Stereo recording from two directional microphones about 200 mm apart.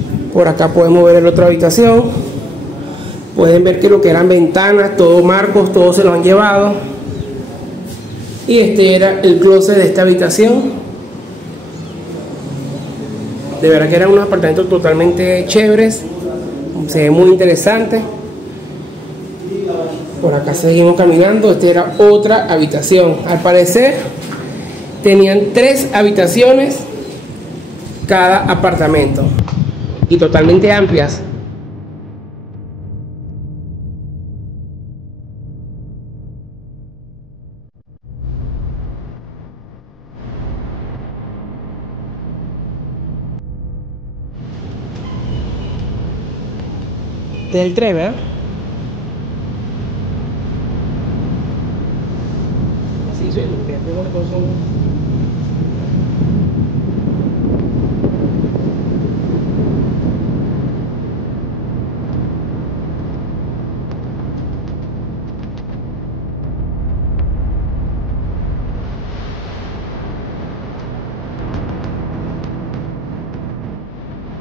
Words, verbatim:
Por acá podemos ver la otra habitación. Pueden ver que lo que eran ventanas, todos marcos, todos se lo han llevado. Y este era el closet de esta habitación. De verdad que eran unos apartamentos totalmente chéveres. Se ve muy interesante. Por acá seguimos caminando. Esta era otra habitación. Al parecer tenían tres habitaciones cada apartamento y totalmente amplias. Del tren, ¿verdad? Así suena, que tengo que son...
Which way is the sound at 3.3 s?
20° right (ahead or behind).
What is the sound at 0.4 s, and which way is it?
A man's voice, 15° right (ahead or behind).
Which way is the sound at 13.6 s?
15° right (ahead or behind).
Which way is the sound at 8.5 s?
25° right (ahead or behind).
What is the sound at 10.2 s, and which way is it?
Speech, centre (ahead or behind).